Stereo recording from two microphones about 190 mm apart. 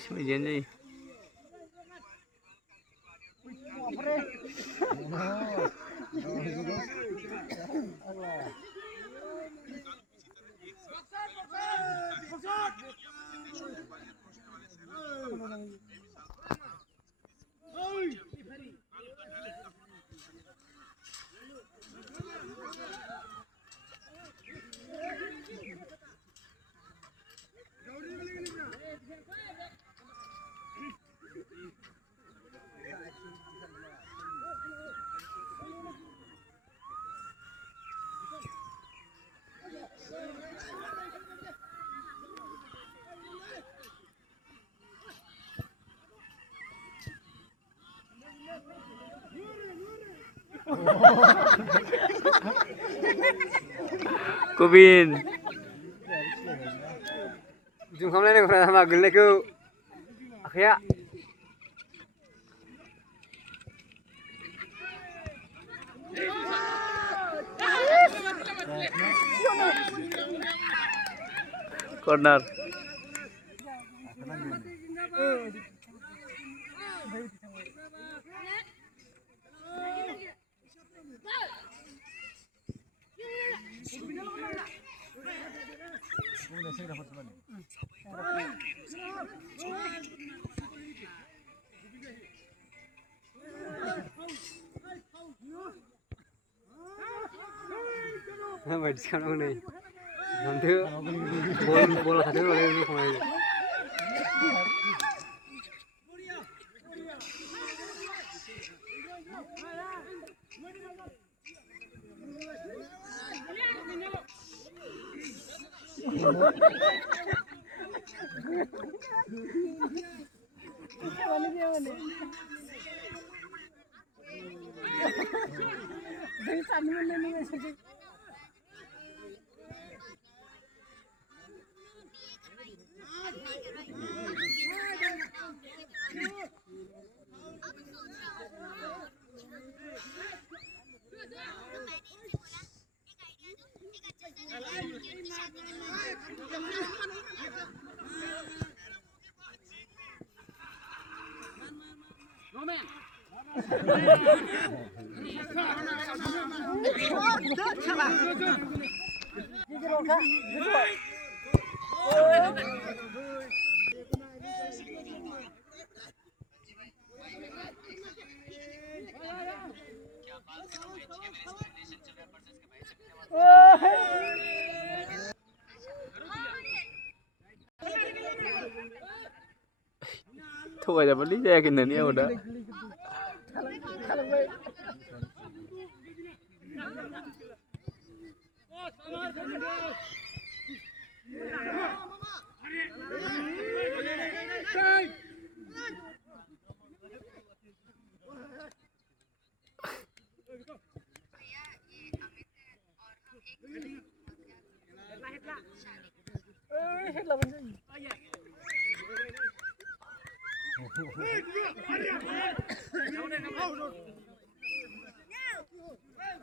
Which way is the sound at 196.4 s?
45° left (ahead or behind).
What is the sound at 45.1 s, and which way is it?
Children playing, 35° right (ahead or behind).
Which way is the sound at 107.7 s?
50° right (ahead or behind).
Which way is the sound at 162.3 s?
10° right (ahead or behind).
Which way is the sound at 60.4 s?
10° left (ahead or behind).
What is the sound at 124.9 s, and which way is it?
Snicker, 65° left (ahead or behind).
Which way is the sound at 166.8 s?
45° right (ahead or behind).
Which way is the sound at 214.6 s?
40° left (ahead or behind).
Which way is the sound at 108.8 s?
40° left (ahead or behind).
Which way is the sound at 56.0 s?
60° left (ahead or behind).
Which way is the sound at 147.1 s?
30° right (ahead or behind).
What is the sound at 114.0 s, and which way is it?
Music, 35° right (ahead or behind).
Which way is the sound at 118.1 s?
70° left (ahead or behind).